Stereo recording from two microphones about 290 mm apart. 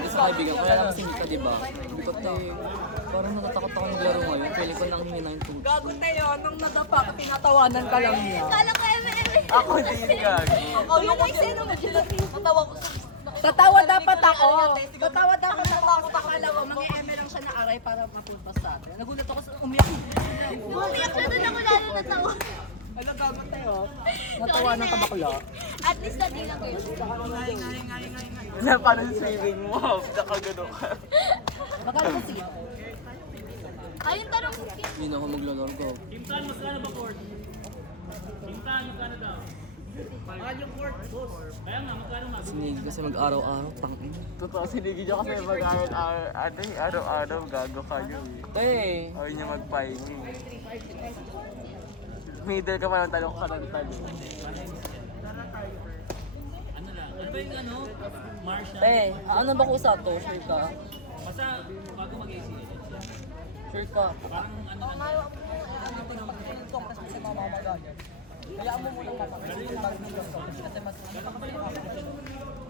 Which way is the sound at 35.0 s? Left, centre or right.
Right.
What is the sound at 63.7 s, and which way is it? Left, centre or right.
A woman's voice, right.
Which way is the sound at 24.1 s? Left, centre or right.
Left.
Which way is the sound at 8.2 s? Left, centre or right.
Left.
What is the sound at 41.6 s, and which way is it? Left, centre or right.
Speech, right.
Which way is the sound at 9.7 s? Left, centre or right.
Centre.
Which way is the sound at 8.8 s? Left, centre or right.
Left.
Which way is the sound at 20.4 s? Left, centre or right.
Left.